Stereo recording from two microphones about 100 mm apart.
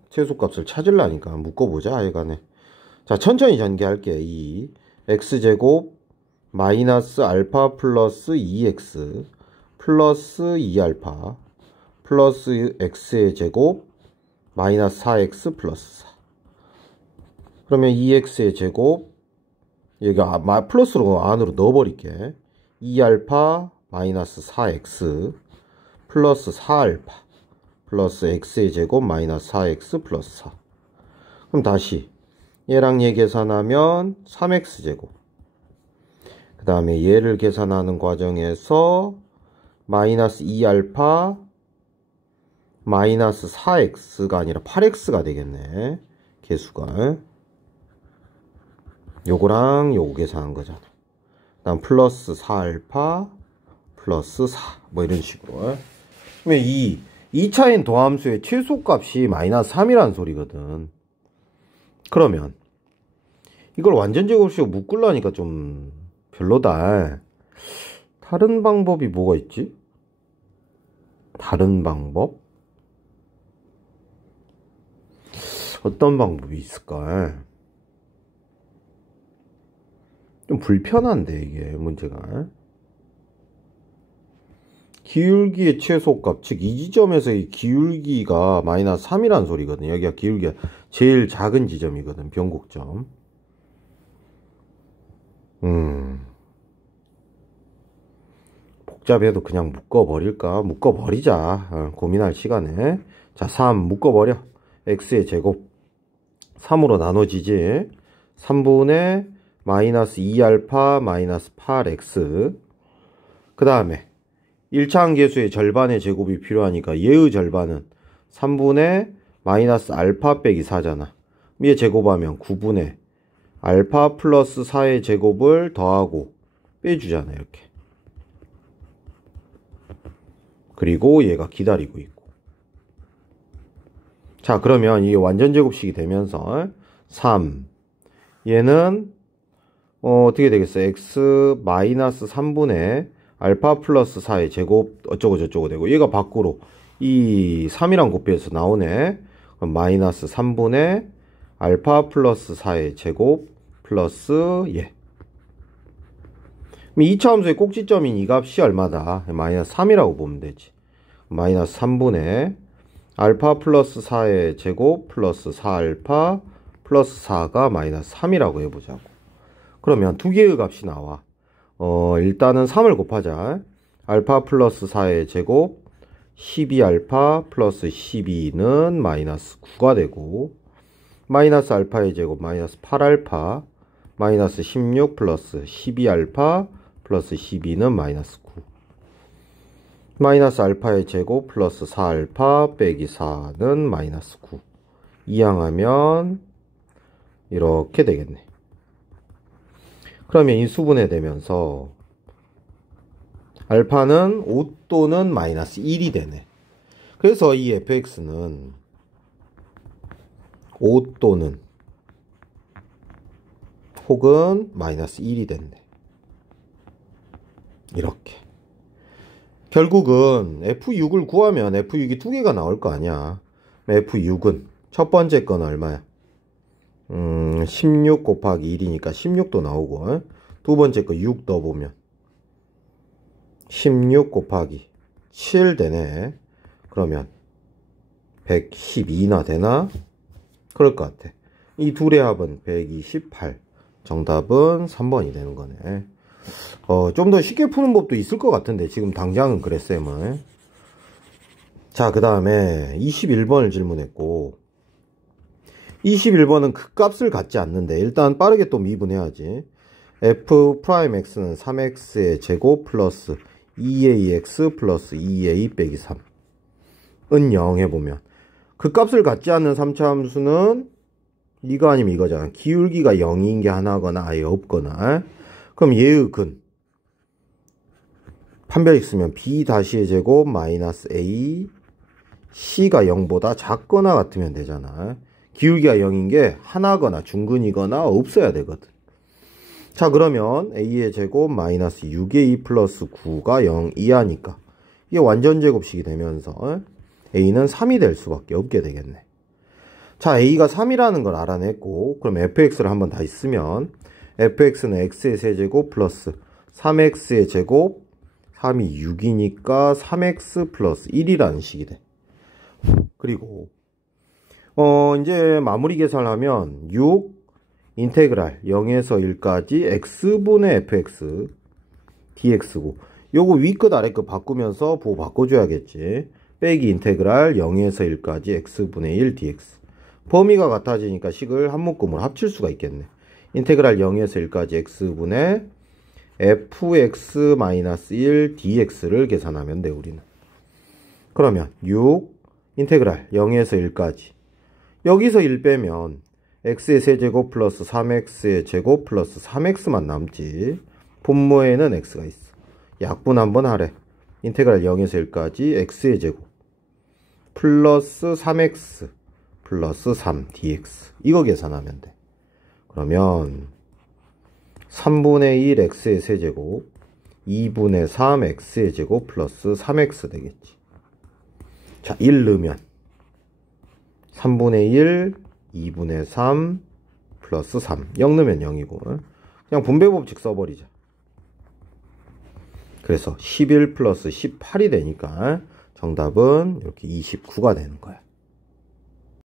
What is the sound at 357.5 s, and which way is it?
Speech, 15° right (ahead or behind).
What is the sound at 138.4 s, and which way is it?
Speech, 10° right (ahead or behind).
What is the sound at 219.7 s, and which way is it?
Speech, 45° right (ahead or behind).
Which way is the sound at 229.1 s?
35° right (ahead or behind).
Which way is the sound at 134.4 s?
10° right (ahead or behind).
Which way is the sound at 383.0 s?
15° right (ahead or behind).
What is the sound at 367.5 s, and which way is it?
Speech, 20° right (ahead or behind).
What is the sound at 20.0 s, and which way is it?
Speech, 60° right (ahead or behind).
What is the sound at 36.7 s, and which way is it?
Speech, 50° right (ahead or behind).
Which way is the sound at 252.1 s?
35° right (ahead or behind).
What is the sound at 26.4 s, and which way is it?
Speech, 55° right (ahead or behind).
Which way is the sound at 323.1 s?
30° right (ahead or behind).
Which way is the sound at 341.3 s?
20° right (ahead or behind).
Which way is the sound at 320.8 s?
20° right (ahead or behind).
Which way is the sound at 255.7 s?
35° right (ahead or behind).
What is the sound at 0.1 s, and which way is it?
Speech, 50° right (ahead or behind).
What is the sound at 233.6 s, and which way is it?
Speech, 35° right (ahead or behind).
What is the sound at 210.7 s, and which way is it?
Speech, 45° right (ahead or behind).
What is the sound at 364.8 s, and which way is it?
Speech, 20° right (ahead or behind).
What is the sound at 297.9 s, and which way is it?
Speech, 25° right (ahead or behind).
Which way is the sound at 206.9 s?
55° right (ahead or behind).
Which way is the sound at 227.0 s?
30° right (ahead or behind).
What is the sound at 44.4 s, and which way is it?
Speech, 45° right (ahead or behind).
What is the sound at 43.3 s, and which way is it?
Speech, 40° right (ahead or behind).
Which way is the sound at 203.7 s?
15° right (ahead or behind).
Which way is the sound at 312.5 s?
35° right (ahead or behind).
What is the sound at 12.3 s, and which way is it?
Speech, 40° right (ahead or behind).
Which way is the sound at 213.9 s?
40° right (ahead or behind).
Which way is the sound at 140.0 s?
10° right (ahead or behind).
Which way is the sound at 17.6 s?
50° right (ahead or behind).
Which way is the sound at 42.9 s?
50° right (ahead or behind).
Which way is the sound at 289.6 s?
25° right (ahead or behind).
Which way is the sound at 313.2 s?
30° right (ahead or behind).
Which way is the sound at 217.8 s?
45° right (ahead or behind).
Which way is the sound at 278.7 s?
25° right (ahead or behind).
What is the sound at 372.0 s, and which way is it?
Speech, 25° right (ahead or behind).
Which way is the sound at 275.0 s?
25° right (ahead or behind).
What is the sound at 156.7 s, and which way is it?
Speech, 10° right (ahead or behind).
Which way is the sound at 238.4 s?
30° right (ahead or behind).